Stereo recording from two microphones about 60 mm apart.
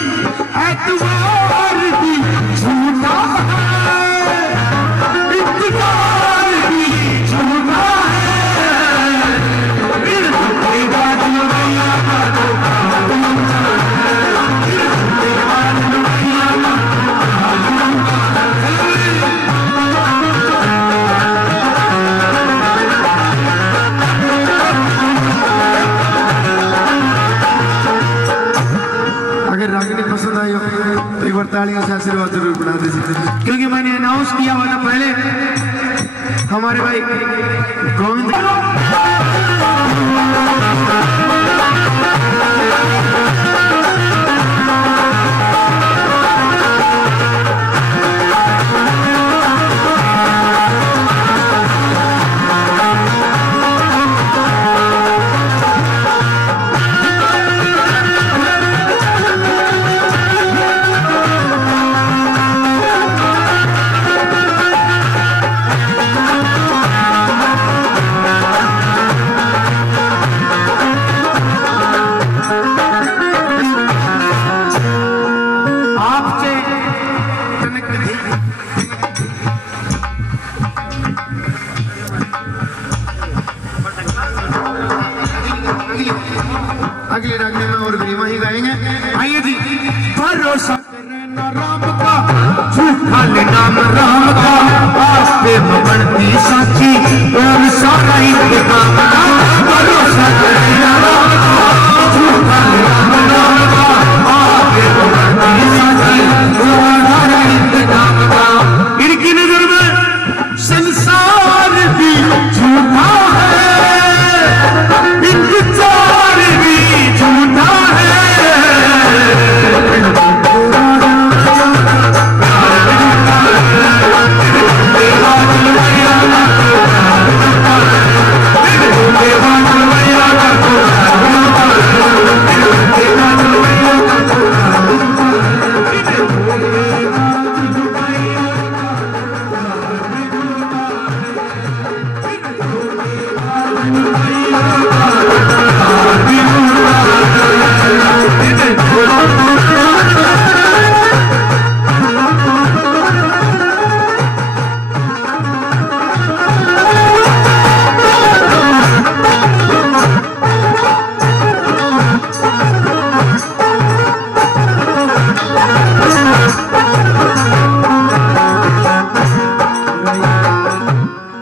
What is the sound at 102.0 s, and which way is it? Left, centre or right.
Music, left.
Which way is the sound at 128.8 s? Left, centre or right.
Left.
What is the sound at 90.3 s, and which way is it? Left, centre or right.
Speech, left.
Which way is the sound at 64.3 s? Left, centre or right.
Left.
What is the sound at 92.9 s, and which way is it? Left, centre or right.
Music, left.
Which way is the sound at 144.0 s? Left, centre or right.
Left.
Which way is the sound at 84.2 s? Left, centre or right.
Left.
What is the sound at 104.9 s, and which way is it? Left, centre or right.
Music, left.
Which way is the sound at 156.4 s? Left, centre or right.
Left.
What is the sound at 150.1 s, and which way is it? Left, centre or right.
Music, left.